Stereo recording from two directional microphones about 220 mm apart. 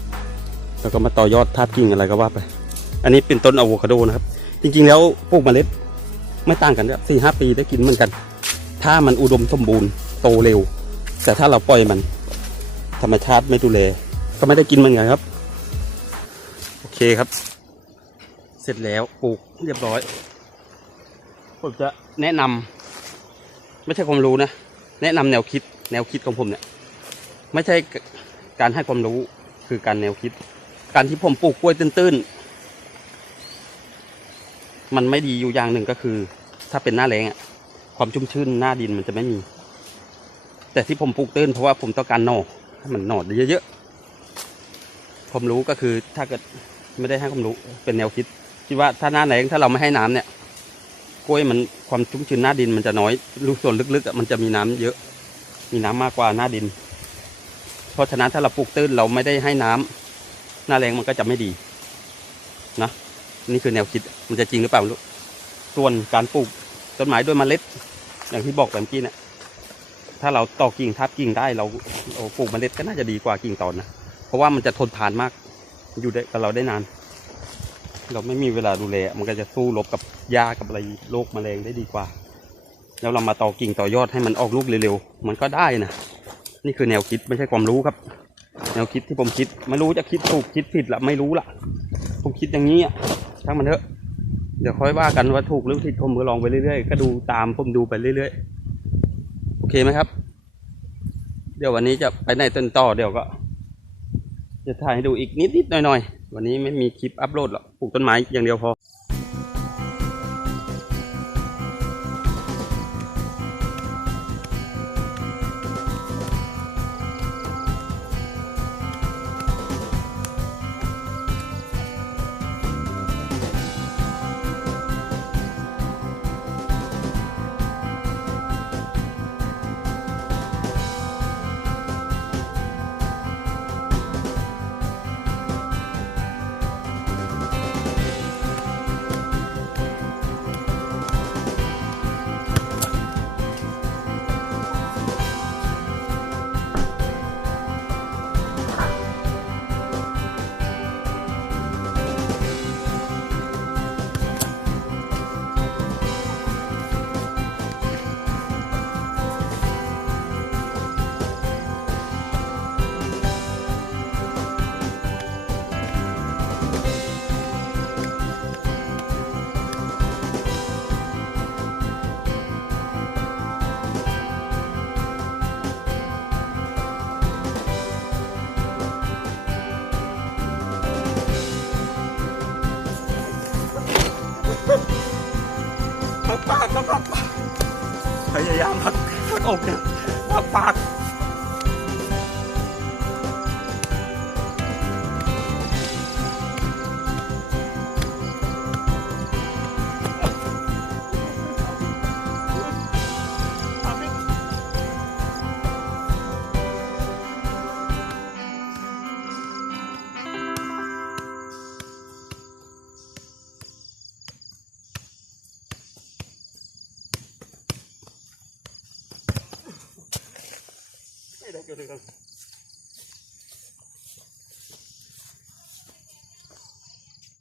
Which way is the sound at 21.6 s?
5° left (ahead or behind).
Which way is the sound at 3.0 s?
5° right (ahead or behind).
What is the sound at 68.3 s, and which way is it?
Speech, centre (ahead or behind).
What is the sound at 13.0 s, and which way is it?
Speech, 25° right (ahead or behind).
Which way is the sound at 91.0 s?
5° right (ahead or behind).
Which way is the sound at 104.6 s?
Centre (ahead or behind).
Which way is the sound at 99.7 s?
5° left (ahead or behind).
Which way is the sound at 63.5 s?
5° left (ahead or behind).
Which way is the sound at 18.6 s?
5° left (ahead or behind).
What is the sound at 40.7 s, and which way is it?
A man's voice, 5° right (ahead or behind).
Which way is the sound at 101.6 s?
5° left (ahead or behind).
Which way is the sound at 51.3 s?
Centre (ahead or behind).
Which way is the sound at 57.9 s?
Centre (ahead or behind).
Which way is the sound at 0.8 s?
20° right (ahead or behind).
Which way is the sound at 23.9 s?
Centre (ahead or behind).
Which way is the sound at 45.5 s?
Centre (ahead or behind).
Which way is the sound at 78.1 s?
10° right (ahead or behind).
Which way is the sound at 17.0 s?
5° left (ahead or behind).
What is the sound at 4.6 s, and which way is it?
Speech, 15° right (ahead or behind).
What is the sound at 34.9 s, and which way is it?
A man's voice, 5° right (ahead or behind).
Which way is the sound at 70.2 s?
5° right (ahead or behind).